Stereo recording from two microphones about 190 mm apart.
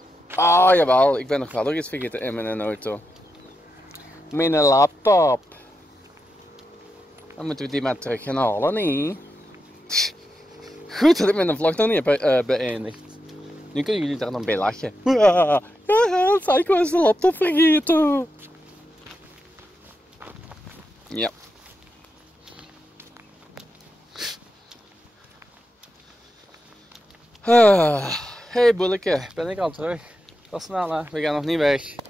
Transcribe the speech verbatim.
Ah, oh, jawel, ik ben nog wel nog iets vergeten in mijn auto. Mijn laptop. Dan moeten we die maar terug gaan halen, nee. Goed dat ik mijn vlog nog niet heb uh, beëindigd. Nu kunnen jullie daar nog bij lachen. Ja, ik was de laptop vergeten. Ja. Hé hey, boeleke, ben ik al terug? Dat is snel hè, we gaan nog niet weg.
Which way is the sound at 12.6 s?
5° right (ahead or behind).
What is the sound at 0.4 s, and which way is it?
Speech, 15° left (ahead or behind).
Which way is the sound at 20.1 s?
10° right (ahead or behind).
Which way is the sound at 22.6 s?
10° right (ahead or behind).